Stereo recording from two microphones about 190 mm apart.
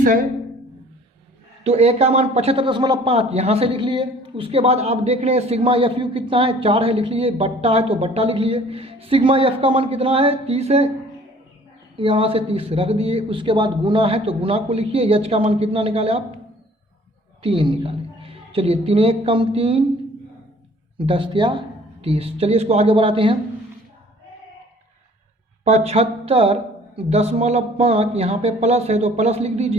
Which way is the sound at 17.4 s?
30° right (ahead or behind).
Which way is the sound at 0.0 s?
45° right (ahead or behind).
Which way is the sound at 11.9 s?
30° right (ahead or behind).